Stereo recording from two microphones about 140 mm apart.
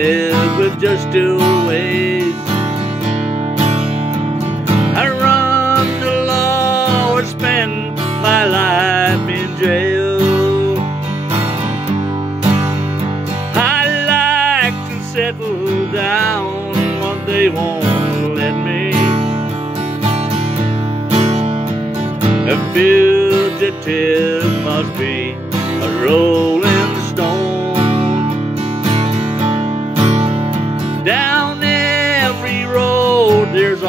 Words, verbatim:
live with just two ways. I run the law or spend my life in jail. I like to settle down, but they won't let me. A fugitive must be a rolling stone. Down every road there's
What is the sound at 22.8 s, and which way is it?
Music, 90° right.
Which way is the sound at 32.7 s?
15° right (ahead or behind).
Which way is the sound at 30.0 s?
50° right (ahead or behind).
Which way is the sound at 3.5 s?
50° right (ahead or behind).